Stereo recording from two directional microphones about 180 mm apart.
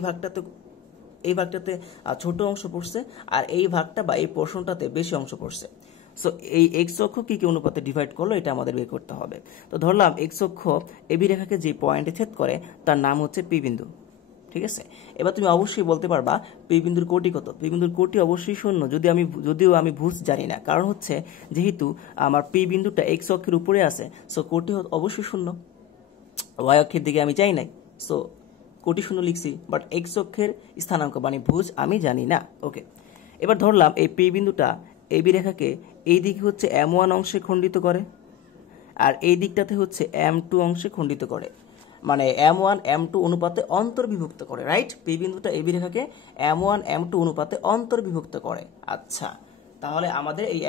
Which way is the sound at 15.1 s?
30° left (ahead or behind).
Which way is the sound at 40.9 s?
35° left (ahead or behind).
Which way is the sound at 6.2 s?
55° left (ahead or behind).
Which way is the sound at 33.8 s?
50° left (ahead or behind).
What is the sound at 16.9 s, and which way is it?
Speech, 30° left (ahead or behind).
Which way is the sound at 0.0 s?
40° left (ahead or behind).